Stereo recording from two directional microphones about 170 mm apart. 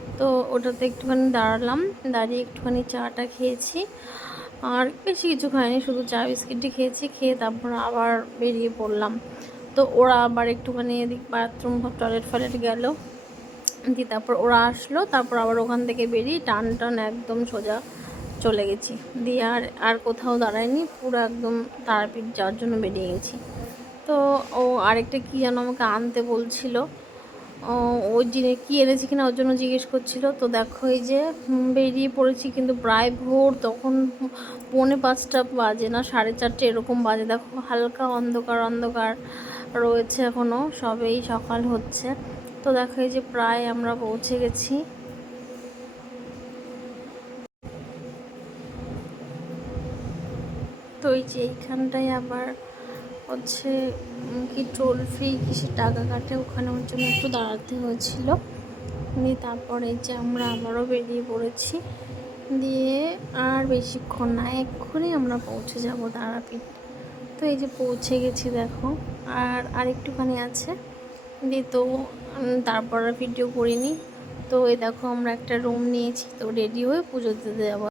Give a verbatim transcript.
তো ওটাতে একটুখানি দাঁড়ালাম, দাঁড়িয়ে একটুখানি চাটা খেয়েছি, আর বেশি কিছু খাইনি, শুধু চা বিস্কিটই খেয়েছি। খেয়ে তারপর আবার বেরিয়ে পড়লাম। তো ওরা আবার একটুখানি এদিক বাথরুম টয়লেট ফয়লেট গেল, দিয়ে তারপর ওরা আসলো, তারপর আবার ওখান থেকে বেরিয়ে টান টান একদম সোজা চলে গেছি। দিয়ে আর আর কোথাও দাঁড়ায়নি, পুরো একদম তারাপীঠ যাওয়ার জন্য বেরিয়ে গেছি। তো ও আরেকটা কী যেন আমাকে আনতে বলছিল, ওই জিনিস কী এনেছি কিনা ওর জন্য জিজ্ঞেস করছিল। তো দেখো এই যে বেরিয়ে পড়েছি, কিন্তু প্রায় ভোর, তখন পৌনে পাঁচটা বাজে না সাড়ে চারটে এরকম বাজে। দেখো হালকা অন্ধকার অন্ধকার রয়েছে, এখনও সবেই সকাল হচ্ছে। তো দেখো এই যে প্রায় আমরা পৌঁছে গেছি। তো এই যে এইখানটায় আবার হচ্ছে কি টোল ফ্রি কিসের টাকা কাটে, ওখানে ওর জন্য একটু দাঁড়াতে হয়েছিল। দিয়ে তারপরে যে আমরা আবারও বেরিয়ে পড়েছি। দিয়ে আর বেশিক্ষণ না, এক্ষুনি আমরা পৌঁছে যাব তারাপীঠ। তো এই যে পৌঁছে গেছি দেখো, আর আরেকটুখানি আছে। দিয়ে তো তারপর আর ভিডিও করিনি। তো এই দেখো আমরা একটা রুম নিয়েছি, তো রেডি হয়ে পুজো দিতে যাবো।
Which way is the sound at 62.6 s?
25° right (ahead or behind).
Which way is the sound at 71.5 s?
Centre (ahead or behind).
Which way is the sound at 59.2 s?
25° right (ahead or behind).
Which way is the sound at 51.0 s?
10° right (ahead or behind).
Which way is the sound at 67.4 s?
15° right (ahead or behind).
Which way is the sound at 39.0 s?
10° right (ahead or behind).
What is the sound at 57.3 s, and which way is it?
Speech, 30° right (ahead or behind).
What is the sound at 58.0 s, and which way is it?
A woman's voice, 20° right (ahead or behind).